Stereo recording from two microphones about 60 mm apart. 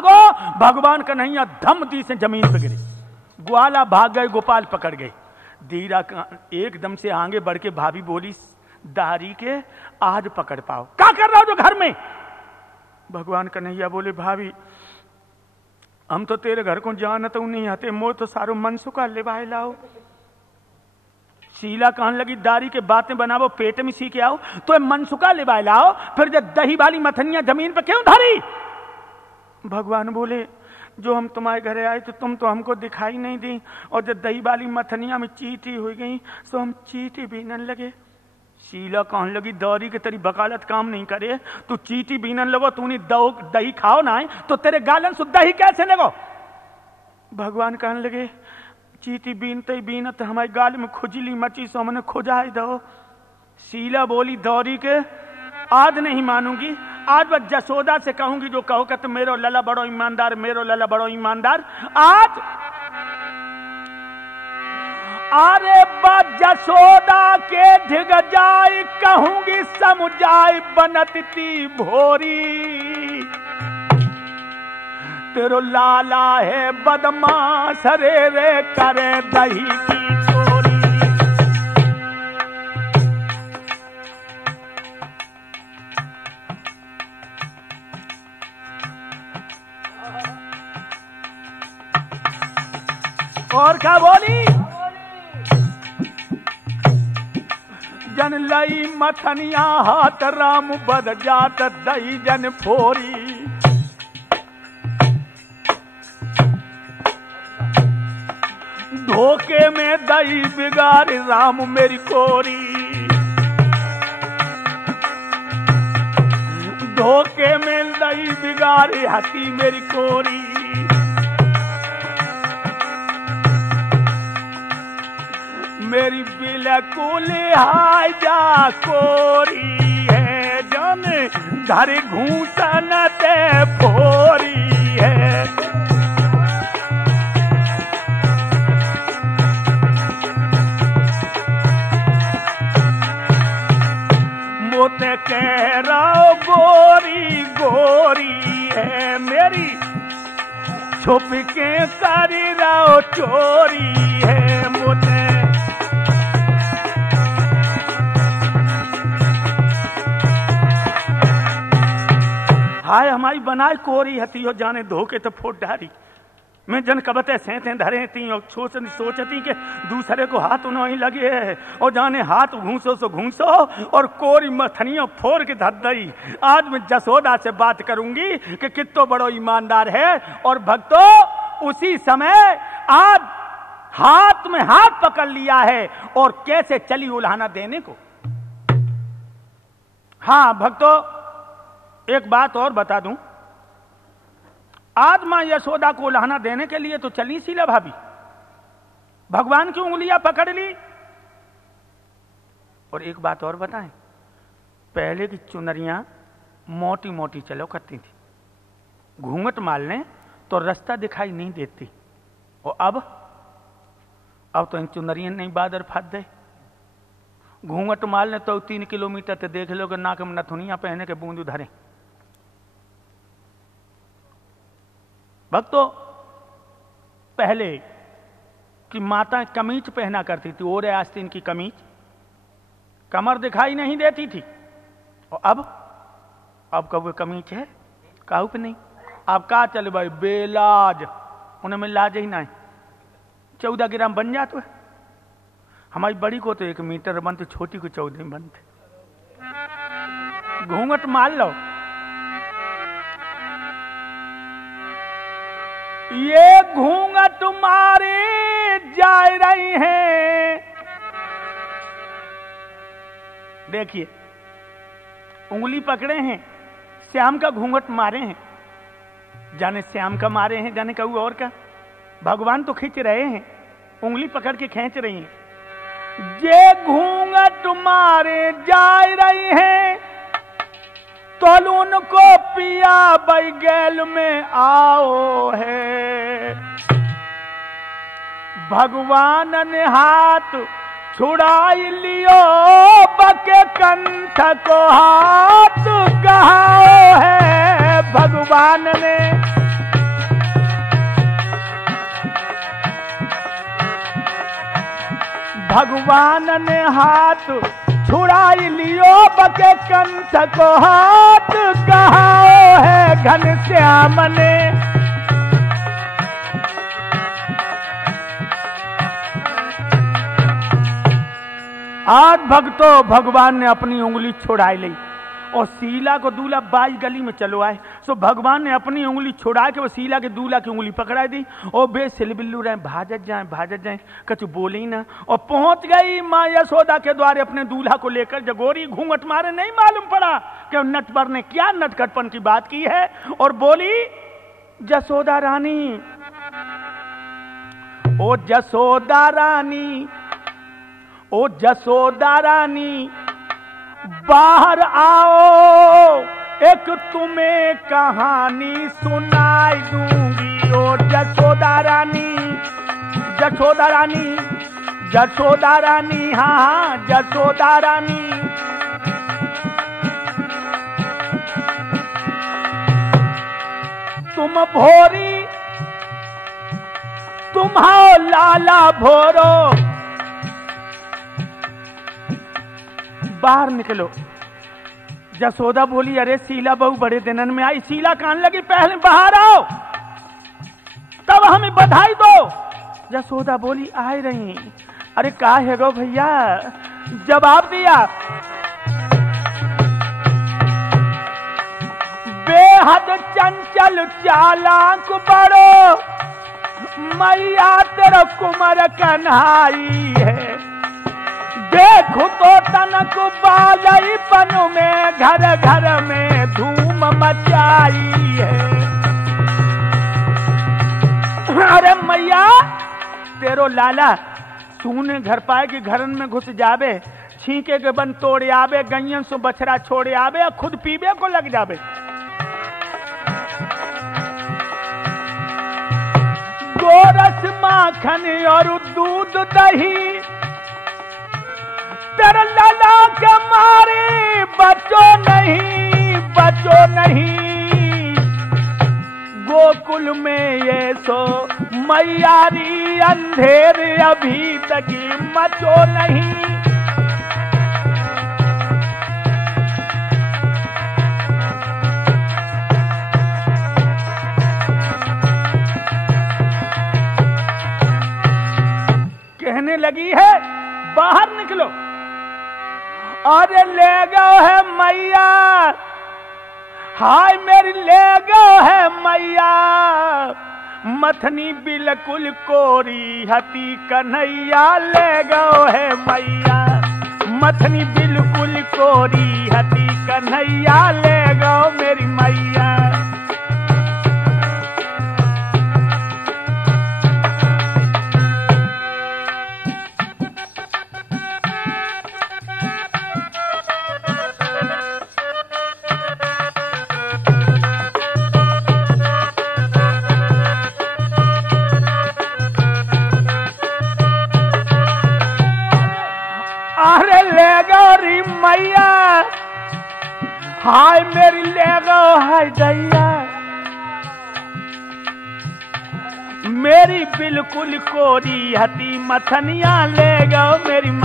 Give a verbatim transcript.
को भगवान कन्हैया धम दी से जमीन पर गिरे, ग्वाला भाग गए, गोपाल पकड़ गए। धीरा एकदम से आगे बढ़ के भाभी बोली, दारी के आज पकड़ पाओ, क्या कर रहा हो जो घर में? भगवान कन्हैया बोले, भाभी हम तो तेरे घर को जानत नहीं आते, मोर तो सारो मन सुखा ले भाई लाओ। शीला कहने लगी, दारी के बातें बनाओ, पेट में सी के आओ, तो मन सुखा ले भाई लाओ, फिर जब दही वाली मथनिया जमीन पे क्यों धरी? भगवान बोले, जो हम तुम्हारे घरे आए तो तुम तो हमको दिखाई नहीं दी, और जब दही वाली मथनिया में चीटी हो गई तो हम चीटी बीनन लगे। शीला कहने लगी, दौरी के तेरी वकालत काम नहीं करे, तू चीटी बीनन लगो, तूने दही खाओ ना तो तेरे गालन से दही कैसे लगो? भगवान कहने लगे, चीटी बीनते ही बीनत हमारे गाल में खुजली मची, सो हमने खुजाई दो। शीला बोली, दौरी के आज नहीं मानूंगी, आज बस जसोदा से कहूंगी जो कहो कि तुम मेरो लला बड़ो ईमानदार, मेरो लला बड़ो ईमानदार। आज अरे बस जसोदा के ढिग जाए, कहूंगी समुझाए बनती भोरी। तेरो लाला है बदमाश रे रे करे दही की चोरी। और क्या बोली? जन लई मथनिया हाथ राम बद जात दही जन फोरी। धोखे में दही बिगाड़ राम मेरी कोरी। धोखे में दही बिगाड़ हसी मेरी कोरी। मेरी बिल्कुल हाय जा कोरी है, जन धर घूसन ते फोरी है। मोते कह रहा गोरी गोरी है, मेरी छुप के कर रहा चोरी है। मोते हाय हमारी बनाए कोरी हती हो, जाने धोके तो फोट डारी। मैं जन कबते सेंते धरे थी और सोचती सोचती के दूसरे को हाथ उन्होंने लगे है, और जाने हाथ घूसो सो घूसो और कोरी मथनियों फोड़ के धर दई। आज मैं जसोदा से बात करूंगी कि कितो बड़ो ईमानदार है। और भक्तों उसी समय आज हाथ में हाथ पकड़ लिया है और कैसे चली उल्हाना देने को। हाँ भक्तों, एक बात और बता दूं, आज मां यशोदा को उल्हाना देने के लिए तो चली शीला भाभी, भगवान की उंगलियां पकड़ ली। और एक बात और बताएं, पहले की चुनरियां मोटी मोटी चलो करती थी, घूंघट मारने तो रास्ता दिखाई नहीं देती। और अब अब तो इन चुनरियां नहीं बादर फाद दे, घूंघट मारने तो तीन किलोमीटर ते देख लो कि नाक में नथुनिया पहने के बूंद धरे। भक्तों पहले की माता कमीज पहना करती थी, ओरे आस्तीन की कमीज, कमर दिखाई नहीं देती थी। और अब अब कब कमीज है काहू पे नहीं। अब का चले भाई बेलाज, उनमें लाज ही ना है, चौदह ग्राम बन जाते है। हमारी बड़ी को तो एक मीटर बनते, छोटी को चौदह बनते। घूंघट मार लो। ये घूंघट मारे जा रही हैं। देखिए उंगली पकड़े हैं, श्याम का घूंघट मारे हैं। जाने श्याम का मारे हैं, जाने कहू और का। भगवान तो खींच रहे हैं, उंगली पकड़ के खींच रही हैं। जे घूंघट मारे जा रही हैं तो उनको पिया बैगैल में आओ है। भगवान ने हाथ छुड़ाई लियो बके कंठ को हाथ कहाओ है। भगवान ने भगवान ने हाथ छुड़ाई लियो बके कंठ को हाथ कहाओ है। घनश्याम ने आज भक्तों भगवान ने अपनी उंगली छुड़ाई ली और शीला को दूल्हा बाई गली में चलो आए। सो भगवान ने अपनी उंगली छुड़ा के वो शीला के दूल्हा की उंगली पकड़ा दी और बे सिलबिल्लू रहे भाजत जाए भाजत जाए, कछु बोले ही ना। और पहुंच गई माँ यशोदा के द्वारे अपने दूल्हा को लेकर। जगोरी घूंघट मारे नहीं मालूम पड़ा कि नटवर ने क्या नटखटपन की बात की है और बोली जसोदा रानी, ओ जसोदा रानी, ओ जसोदा रानी बाहर आओ, एक तुम्हें कहानी सुनाई दूंगी। ओ जसोदा रानी, जसोदा रानी, जसोदा रानी, हाँ हाँ जसोदा रानी। तुम भोरी, तुम्हारा लाला भोरो, बाहर निकलो। जसोदा बोली अरे शीला बहू बड़े दिनन में आई। शीला कहने लगी पहले बाहर आओ तब हमें बधाई दो। जसोदा बोली आ रही। अरे का है गो भैया, जवाब दिया बेहद चंचल चालाक बड़ो मैया तेरा कुमार कन्हाई है। देखो तो तनक बालई पनु में घर घर में धूम मचाई है। अरे मैया तेरो लाला तूने घर पाए कि घरन में घुस जावे, छींके के बन तोड़े आवे, गैयन सो बछड़ा छोड़े आवे और खुद पीबे को लग जावे। गोरस माखन और दूध दही तेरा लाला के मारे बचो नहीं, बचो नहीं। गोकुल में ये सो मैयारी अंधेर अभी तक मचो नहीं। कहने लगी है बाहर निकलो। अरे ले गो है मैया, हाय मेरी ले गो है मैया, मथनी बिल्कुल कोरी हती कन्हैया। ले गो है मैया, मथनी बिल्कुल कोरी हती कन्हैया। ले गो मेरी मैया। मैया हाय मेरी ले गो हाय दैया, मेरी बिल्कुल कोरी हती मथनिया। ले गो मेरी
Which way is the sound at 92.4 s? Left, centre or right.
Right.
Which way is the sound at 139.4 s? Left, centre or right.
Right.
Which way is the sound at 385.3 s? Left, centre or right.
Right.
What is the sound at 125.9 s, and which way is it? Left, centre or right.
Music, right.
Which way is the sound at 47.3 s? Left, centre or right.
Right.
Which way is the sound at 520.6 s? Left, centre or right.
Right.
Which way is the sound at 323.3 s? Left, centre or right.
Right.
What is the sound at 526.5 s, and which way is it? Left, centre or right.
Music, right.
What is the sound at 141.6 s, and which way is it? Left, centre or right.
Music, right.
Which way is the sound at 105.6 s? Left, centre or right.
Right.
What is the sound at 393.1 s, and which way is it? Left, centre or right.
Speech, right.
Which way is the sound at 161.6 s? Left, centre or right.
Right.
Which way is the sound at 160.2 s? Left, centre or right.
Right.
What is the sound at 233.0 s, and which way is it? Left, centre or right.
A man's voice, right.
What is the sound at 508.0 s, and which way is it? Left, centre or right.
Music, right.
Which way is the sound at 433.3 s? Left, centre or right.
Right.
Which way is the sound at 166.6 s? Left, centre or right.
Right.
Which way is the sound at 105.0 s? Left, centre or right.
Right.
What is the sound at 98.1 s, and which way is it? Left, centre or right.
A man's voice, right.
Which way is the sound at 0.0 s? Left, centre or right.
Right.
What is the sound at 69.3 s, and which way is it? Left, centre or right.
Music, right.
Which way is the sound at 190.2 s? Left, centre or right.
Right.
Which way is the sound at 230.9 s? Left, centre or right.
Right.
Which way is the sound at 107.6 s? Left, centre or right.
Right.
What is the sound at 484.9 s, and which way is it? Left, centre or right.
Music, right.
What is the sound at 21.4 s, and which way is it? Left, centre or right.
A man's voice, right.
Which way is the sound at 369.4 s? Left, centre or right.
Right.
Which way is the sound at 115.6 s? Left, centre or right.
Right.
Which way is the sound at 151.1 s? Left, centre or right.
Right.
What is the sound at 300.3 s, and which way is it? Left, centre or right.
Music, right.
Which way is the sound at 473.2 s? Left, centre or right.
Right.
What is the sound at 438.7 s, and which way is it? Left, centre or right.
Music, right.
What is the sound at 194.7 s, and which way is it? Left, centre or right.
A man's voice, right.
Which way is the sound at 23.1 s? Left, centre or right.
Right.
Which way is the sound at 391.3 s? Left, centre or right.
Right.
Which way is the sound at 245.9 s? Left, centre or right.
Right.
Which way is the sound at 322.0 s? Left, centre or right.
Right.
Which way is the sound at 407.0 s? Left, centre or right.
Right.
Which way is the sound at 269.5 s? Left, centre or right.
Right.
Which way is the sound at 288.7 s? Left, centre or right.
Right.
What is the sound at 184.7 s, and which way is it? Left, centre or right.
A man's voice, right.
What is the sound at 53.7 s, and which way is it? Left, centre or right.
Music, right.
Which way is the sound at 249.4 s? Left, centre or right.
Right.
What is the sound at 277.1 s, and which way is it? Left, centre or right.
Music, right.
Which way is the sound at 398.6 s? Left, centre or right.
Right.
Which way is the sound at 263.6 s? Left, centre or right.
Right.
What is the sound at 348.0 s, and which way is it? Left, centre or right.
Music, right.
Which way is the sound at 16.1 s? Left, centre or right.
Right.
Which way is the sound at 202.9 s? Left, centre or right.
Right.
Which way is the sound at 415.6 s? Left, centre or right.
Right.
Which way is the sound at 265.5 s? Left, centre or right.
Right.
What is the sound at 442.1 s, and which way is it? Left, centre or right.
Music, right.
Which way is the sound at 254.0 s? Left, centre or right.
Right.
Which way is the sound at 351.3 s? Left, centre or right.
Right.